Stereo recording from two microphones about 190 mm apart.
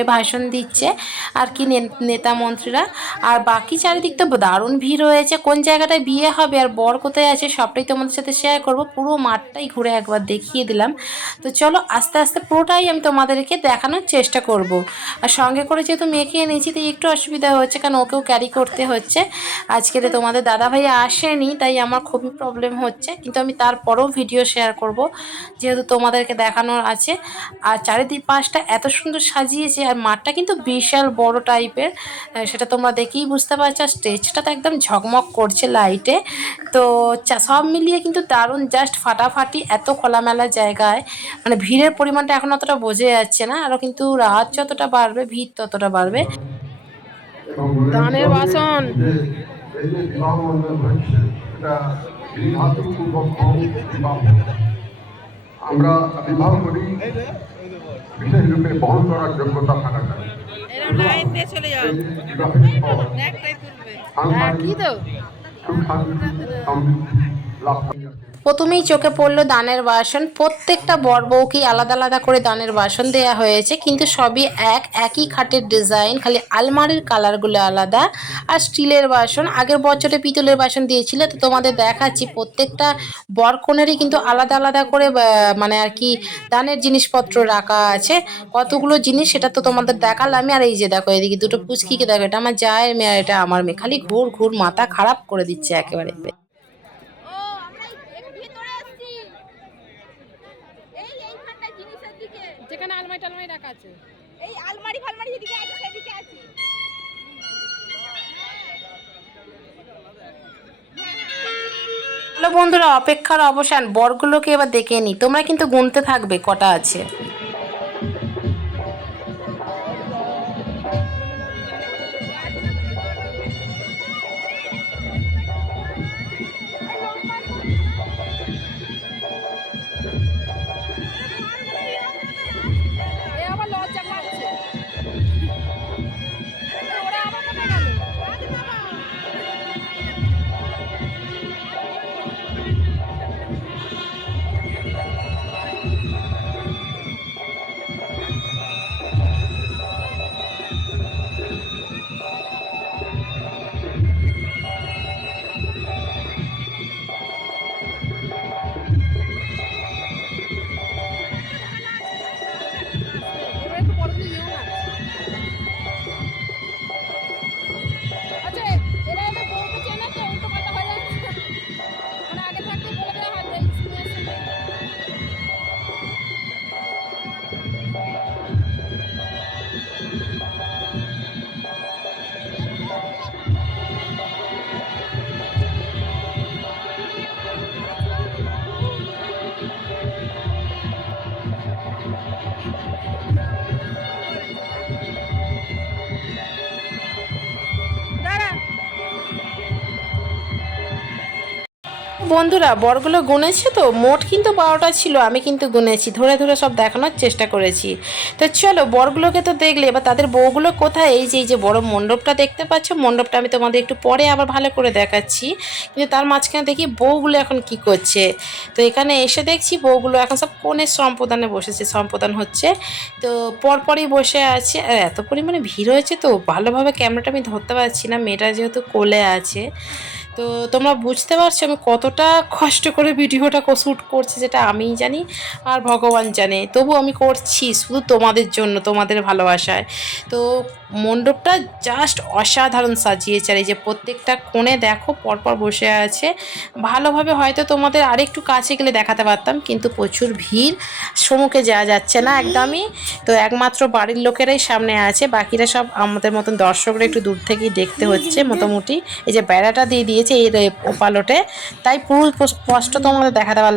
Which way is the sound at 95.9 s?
10° right (ahead or behind).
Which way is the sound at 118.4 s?
40° left (ahead or behind).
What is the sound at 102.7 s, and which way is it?
Speech, 30° left (ahead or behind).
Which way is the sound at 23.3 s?
5° right (ahead or behind).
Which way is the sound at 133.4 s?
15° left (ahead or behind).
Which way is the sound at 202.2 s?
5° right (ahead or behind).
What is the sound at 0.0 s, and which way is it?
A woman's voice, 5° right (ahead or behind).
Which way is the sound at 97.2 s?
5° left (ahead or behind).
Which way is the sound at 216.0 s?
5° right (ahead or behind).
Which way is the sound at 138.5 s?
25° left (ahead or behind).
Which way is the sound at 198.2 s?
Centre (ahead or behind).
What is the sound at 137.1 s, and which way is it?
Music, 40° left (ahead or behind).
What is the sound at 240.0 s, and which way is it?
Speech, 5° right (ahead or behind).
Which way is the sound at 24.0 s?
5° right (ahead or behind).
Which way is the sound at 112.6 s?
5° left (ahead or behind).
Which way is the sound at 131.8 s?
40° left (ahead or behind).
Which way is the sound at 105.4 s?
40° right (ahead or behind).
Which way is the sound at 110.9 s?
55° right (ahead or behind).